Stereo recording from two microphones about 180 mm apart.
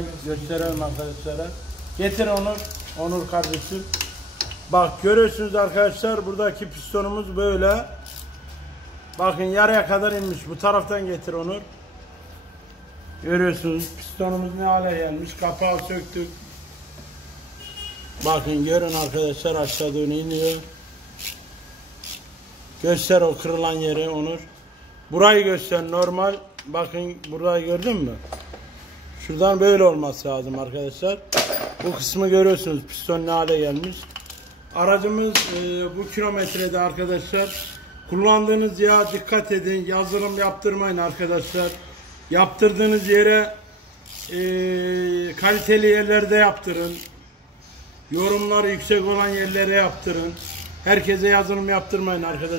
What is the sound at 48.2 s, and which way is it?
A man's voice, 70° right (ahead or behind).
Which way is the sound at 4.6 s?
20° left (ahead or behind).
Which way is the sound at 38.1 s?
80° right.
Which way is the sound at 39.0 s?
70° right (ahead or behind).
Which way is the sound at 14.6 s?
50° right (ahead or behind).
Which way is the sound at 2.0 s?
5° left (ahead or behind).